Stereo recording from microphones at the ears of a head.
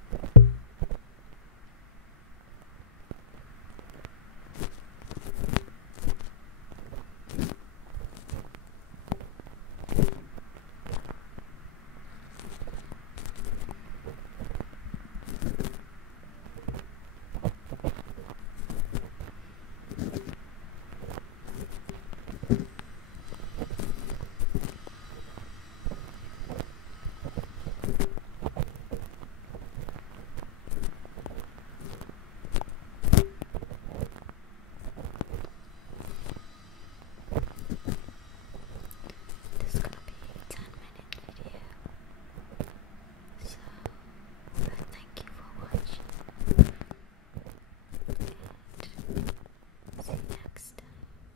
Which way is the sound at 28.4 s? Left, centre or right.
Right.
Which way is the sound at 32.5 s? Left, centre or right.
Left.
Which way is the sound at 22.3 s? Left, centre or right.
Left.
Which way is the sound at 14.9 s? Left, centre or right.
Left.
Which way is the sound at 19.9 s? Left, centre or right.
Left.